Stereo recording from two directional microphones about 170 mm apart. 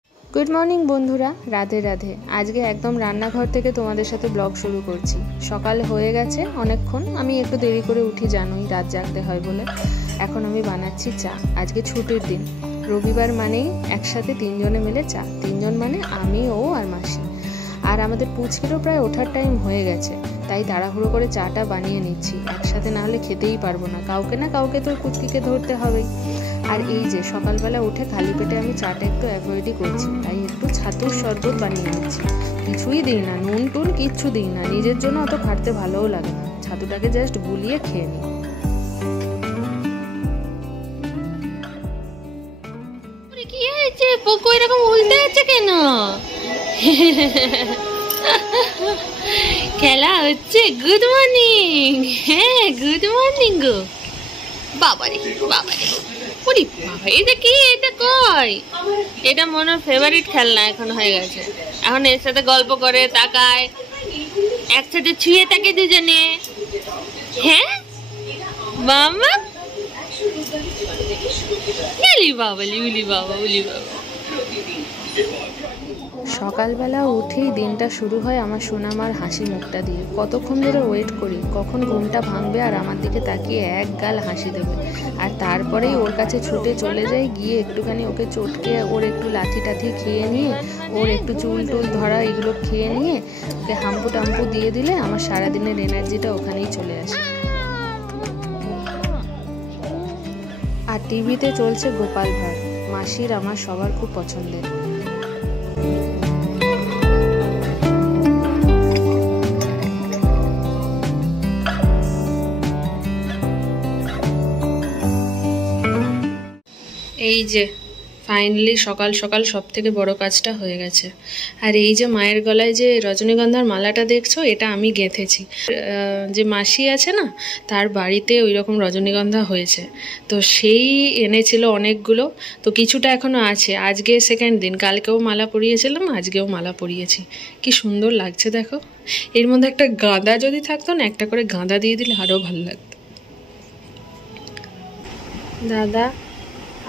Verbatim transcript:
Good morning बंधुरा, राधे राधे। आज के एकदम रान्नाघर থেকে তোমাদের সাথে ব্লগ শুরু করছি। সকাল হয়ে গেছে অনেকক্ষণ, আমি একটু দেরি করে উঠি, জানোই রাত জাগতে হয় বলে। এখন আমি বানাচ্ছি চা। আজকে ছুটির দিন, রবিবার মানেই একসাথে তিনজনে মিলে চা। তিনজন মানে আমি, ও আর মাসি। আর আমাদের পুচকিরও প্রায় ওঠার টাইম হয়ে গেছে, তাই তাড়াহুড়ো করে চাটা বানিয়ে নিচ্ছি। একসাথে না হলে খেতেই পারবো না, কাউকে না কাউকে তো পুচকিকে ধরতে হবেই। আর এই যে সকালবেলা উঠে খালি পেটে আমি চাটা একটু অ্যাভয়েডই করছি, তাই একটু ছাতুর শরবত বানিয়ে নিচ্ছি। কিছুই দিই না, নুন টুন কিচ্ছু দিই না, নিজের জন্য অত খাটতে ভালোও লাগে না। ছাতুটাকে জাস্ট গুলিয়ে খেয়ে নিই। কি হয়েছে পোকো, এরকম উল্টে আছে কেন? খেলা হচ্ছে। Good morning. হ্যাঁ গুড মর্নিং গো। বাবারে বাবারে, ওরে বাবা, এটা কি? এটা কই? এটা মনের ফেভারিট খেলনা এখন হয়ে গেছে। এখন এর সাথে গল্প করে, তাকায়, একসাথে ছুঁয়ে থাকে দুজনে। হ্যাঁ মামা, উলি বাবা উলি বাবা উলি বাবা। সকালবেলা উঠেই দিনটা শুরু হয় আমার সোনামার হাসি মুখটা দিয়ে। কতক্ষণ ধরে ওয়েট করি কখন ঘুমটা ভাঙবে আর আমার দিকে তাকিয়ে এক গাল হাসি দেবে। আর তারপরেই ওর কাছে ছুটে চলে যাই, গিয়ে একটুখানি ওকে চটকে ওর একটু লাথি টাথি খেয়ে নিয়ে, ওর একটু চুল টুল ধরা এগুলো খেয়ে নিয়ে ওকে হাম্পু টাম্পু দিয়ে দিলে আমার সারাদিনের এনার্জিটা ওখানেই চলে আসে। আর টিভিতে চলছে গোপাল ভাঁড়, মাসির আমার সবার খুব পছন্দের। এই যে ফাইনালি সকাল সকাল সব থেকে বড় কাজটা হয়ে গেছে। আর এই যে মায়ের গলায় যে রজনীগন্ধার মালাটা দেখছো, এটা আমি গেঁথেছি। যে মাসি আছে না, তার বাড়িতে ওই রকম রজনীগন্ধা হয়েছে, তো সেই এনেছিল অনেকগুলো, তো কিছুটা এখনো আছে। আজকে সেকেন্ড দিন, কালকেও মালা পরিয়েছিলাম, আজকেও মালা পরিয়েছি। কি সুন্দর লাগছে দেখো। এর মধ্যে একটা গাঁদা যদি থাকতো না, একটা করে গাঁদা দিয়ে দিলে আরও ভালো লাগতো। দাদা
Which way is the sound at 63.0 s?
Centre (ahead or behind).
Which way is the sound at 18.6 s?
20° left (ahead or behind).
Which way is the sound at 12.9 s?
20° left (ahead or behind).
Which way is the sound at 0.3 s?
20° left (ahead or behind).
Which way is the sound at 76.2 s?
20° left (ahead or behind).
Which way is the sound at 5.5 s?
20° left (ahead or behind).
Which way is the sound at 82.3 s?
20° left (ahead or behind).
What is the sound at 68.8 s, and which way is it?
Speech, centre (ahead or behind).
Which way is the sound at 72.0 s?
Centre (ahead or behind).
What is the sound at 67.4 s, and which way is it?
Speech, centre (ahead or behind).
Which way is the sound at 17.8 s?
20° left (ahead or behind).